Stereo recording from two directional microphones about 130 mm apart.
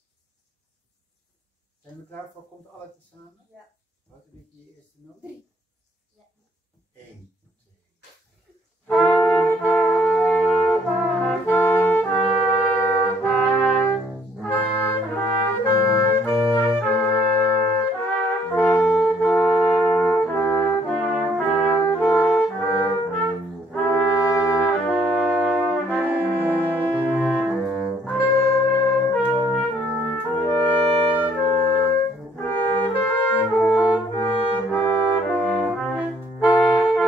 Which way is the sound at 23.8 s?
20° left (ahead or behind).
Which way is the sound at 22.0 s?
15° left (ahead or behind).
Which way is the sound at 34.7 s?
15° left (ahead or behind).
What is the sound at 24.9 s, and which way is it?
Brass instrument, 5° right (ahead or behind).